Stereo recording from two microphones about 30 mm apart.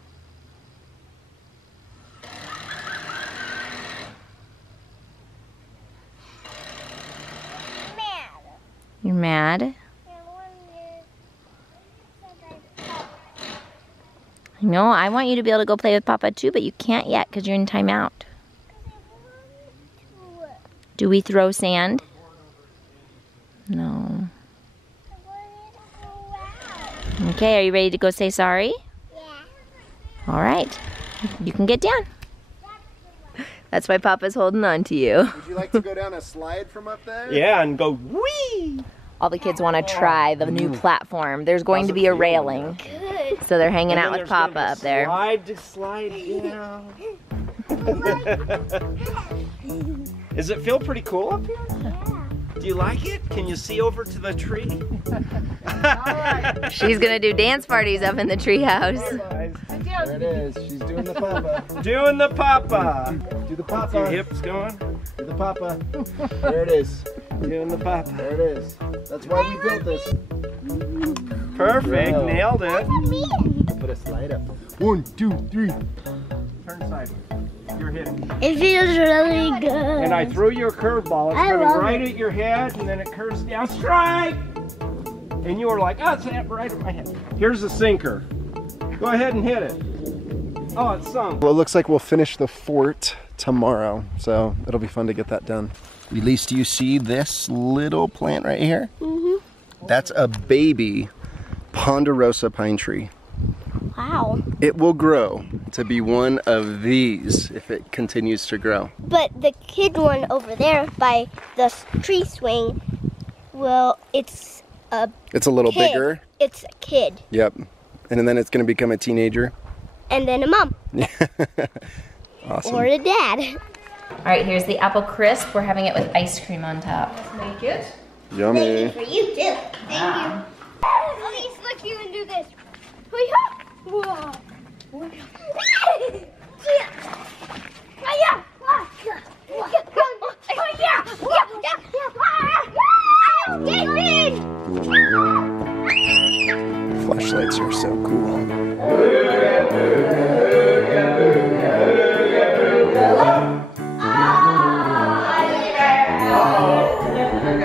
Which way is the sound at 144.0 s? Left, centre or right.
Right.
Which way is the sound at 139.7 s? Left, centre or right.
Centre.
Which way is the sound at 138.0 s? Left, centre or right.
Centre.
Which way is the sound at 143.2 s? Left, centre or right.
Right.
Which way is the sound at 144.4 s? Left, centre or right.
Centre.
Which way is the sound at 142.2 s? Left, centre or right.
Centre.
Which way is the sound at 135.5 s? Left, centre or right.
Left.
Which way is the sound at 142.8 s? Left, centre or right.
Centre.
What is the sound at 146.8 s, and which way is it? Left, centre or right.
Music, centre.